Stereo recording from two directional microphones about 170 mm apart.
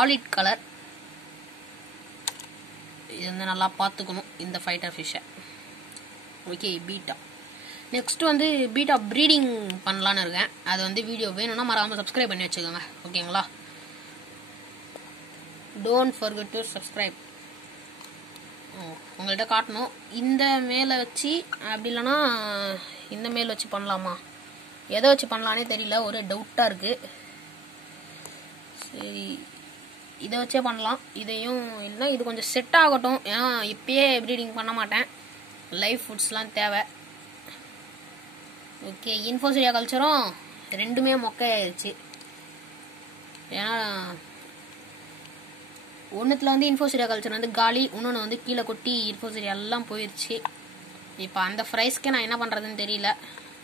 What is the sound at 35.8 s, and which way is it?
A woman's voice, 5° right (ahead or behind).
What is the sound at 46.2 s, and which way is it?
Speech, 15° right (ahead or behind).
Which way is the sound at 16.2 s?
10° right (ahead or behind).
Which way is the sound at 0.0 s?
Centre (ahead or behind).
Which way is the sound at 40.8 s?
15° left (ahead or behind).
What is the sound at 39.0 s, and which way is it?
A woman's voice, 5° right (ahead or behind).